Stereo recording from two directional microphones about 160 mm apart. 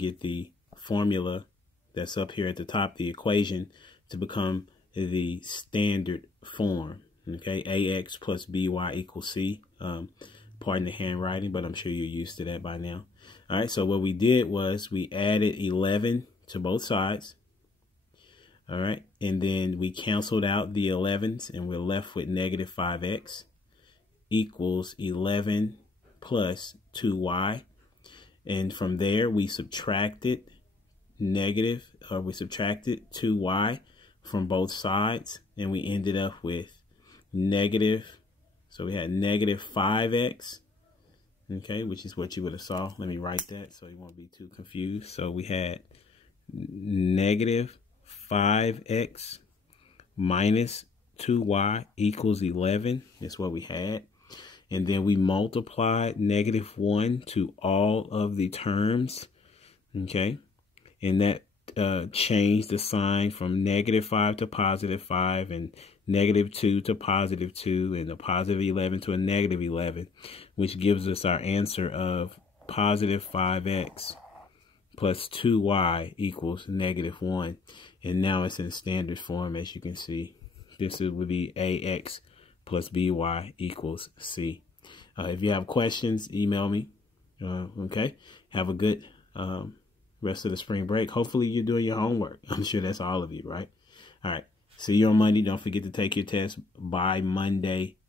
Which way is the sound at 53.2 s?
25° left (ahead or behind).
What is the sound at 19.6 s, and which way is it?
Speech, 30° left (ahead or behind).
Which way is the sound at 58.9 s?
40° left (ahead or behind).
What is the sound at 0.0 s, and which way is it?
Speech, 30° left (ahead or behind).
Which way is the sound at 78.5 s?
30° left (ahead or behind).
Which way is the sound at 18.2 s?
30° left (ahead or behind).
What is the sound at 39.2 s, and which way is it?
Speech, 30° left (ahead or behind).